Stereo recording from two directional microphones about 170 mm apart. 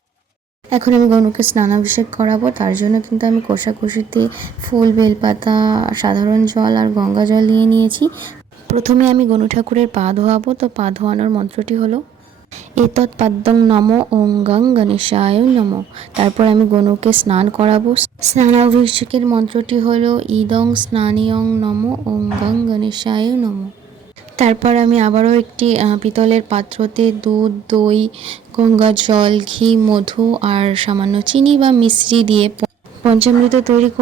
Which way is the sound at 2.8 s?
25° right (ahead or behind).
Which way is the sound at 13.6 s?
30° right (ahead or behind).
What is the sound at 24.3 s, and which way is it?
A woman's voice, 40° right (ahead or behind).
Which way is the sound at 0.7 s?
40° right (ahead or behind).